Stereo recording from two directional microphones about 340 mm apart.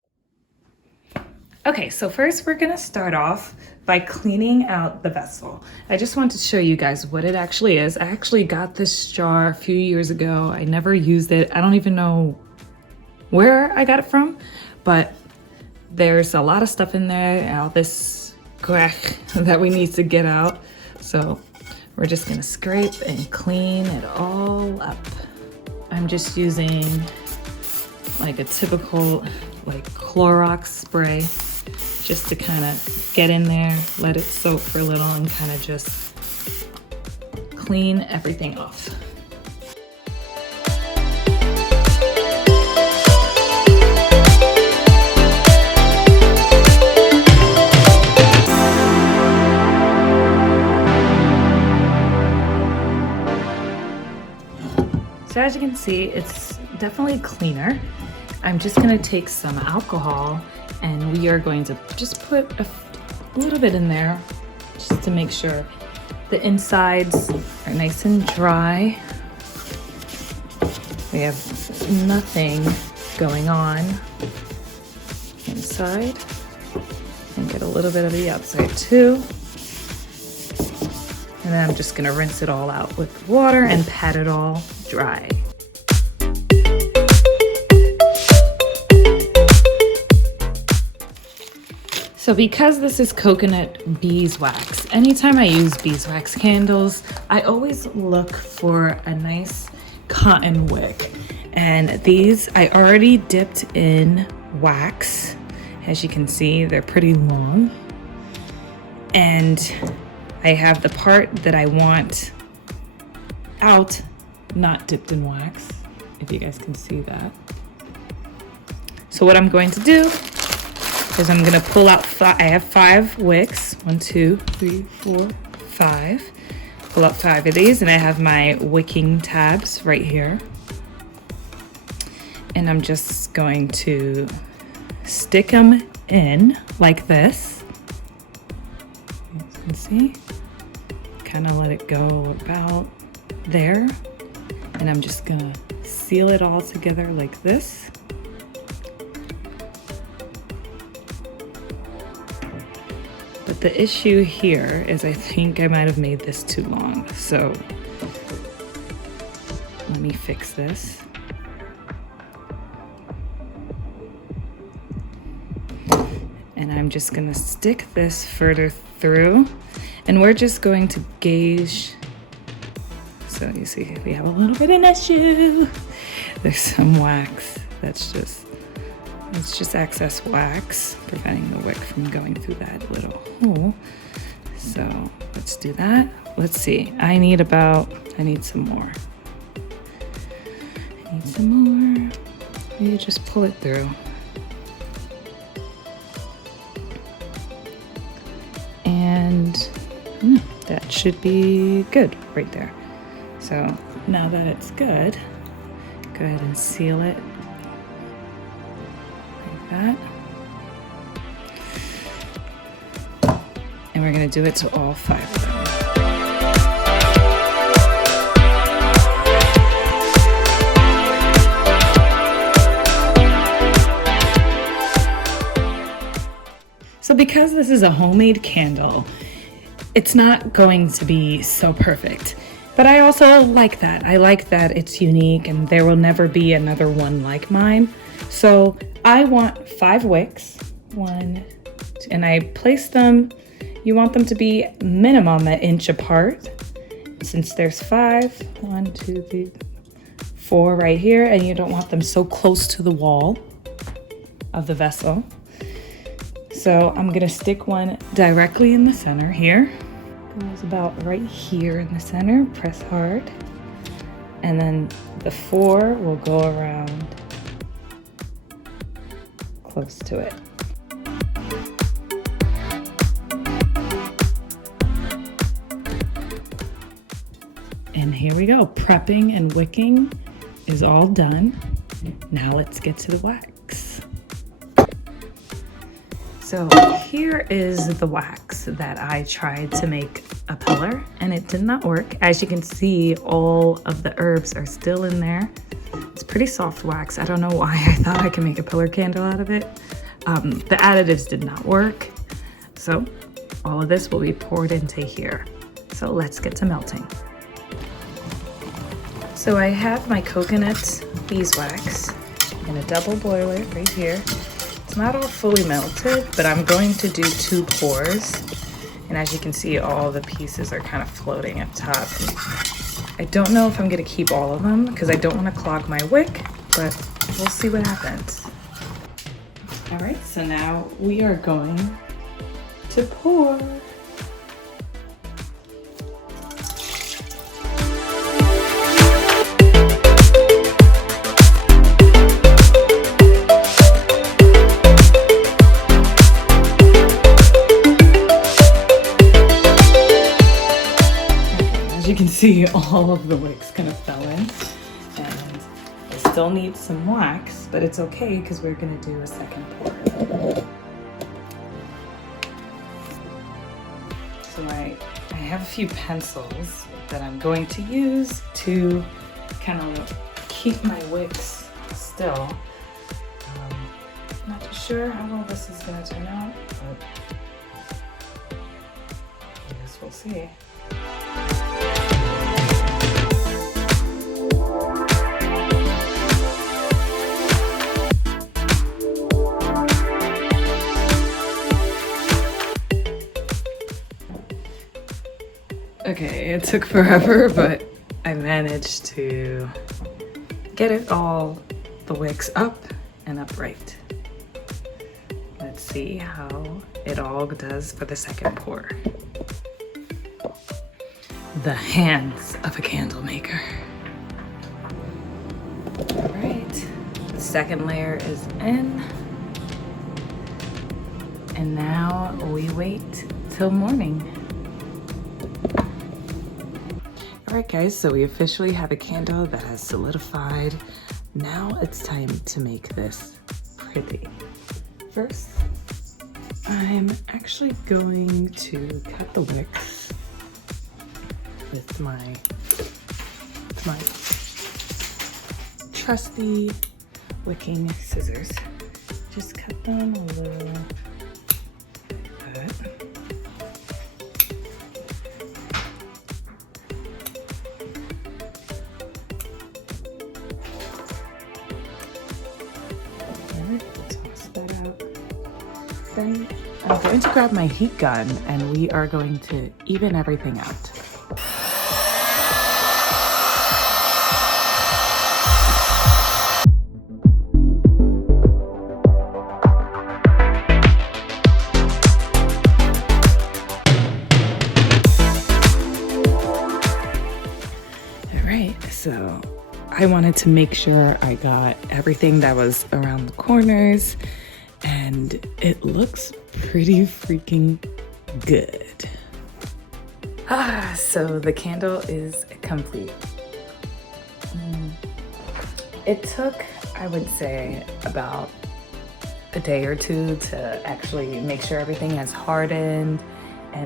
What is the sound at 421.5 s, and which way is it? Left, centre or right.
Speech, centre.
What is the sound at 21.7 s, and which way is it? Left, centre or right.
Speech, centre.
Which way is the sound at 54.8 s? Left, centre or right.
Centre.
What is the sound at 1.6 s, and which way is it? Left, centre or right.
Speech, centre.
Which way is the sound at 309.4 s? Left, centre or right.
Centre.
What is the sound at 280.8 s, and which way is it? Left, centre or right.
Speech, right.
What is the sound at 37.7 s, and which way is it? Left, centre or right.
Speech, centre.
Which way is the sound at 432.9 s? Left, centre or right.
Centre.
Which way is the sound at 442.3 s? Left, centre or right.
Centre.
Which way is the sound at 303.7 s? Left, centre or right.
Centre.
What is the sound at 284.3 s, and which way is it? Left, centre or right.
Music, centre.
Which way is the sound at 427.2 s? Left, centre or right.
Centre.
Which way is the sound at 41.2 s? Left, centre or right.
Centre.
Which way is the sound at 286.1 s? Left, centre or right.
Centre.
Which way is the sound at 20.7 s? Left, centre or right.
Centre.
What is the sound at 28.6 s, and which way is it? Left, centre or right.
Speech, centre.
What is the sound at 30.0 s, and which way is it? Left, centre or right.
Speech, centre.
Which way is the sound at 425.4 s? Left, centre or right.
Centre.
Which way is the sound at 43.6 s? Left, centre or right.
Centre.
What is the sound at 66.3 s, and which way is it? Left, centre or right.
Speech, centre.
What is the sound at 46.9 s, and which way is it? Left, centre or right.
Music, centre.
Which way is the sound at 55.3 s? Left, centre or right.
Centre.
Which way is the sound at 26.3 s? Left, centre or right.
Centre.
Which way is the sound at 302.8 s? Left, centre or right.
Centre.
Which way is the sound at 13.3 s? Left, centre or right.
Centre.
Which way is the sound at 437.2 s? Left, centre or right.
Centre.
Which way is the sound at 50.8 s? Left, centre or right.
Centre.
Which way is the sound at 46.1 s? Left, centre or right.
Centre.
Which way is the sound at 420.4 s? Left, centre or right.
Centre.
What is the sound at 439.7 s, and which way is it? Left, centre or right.
Music, centre.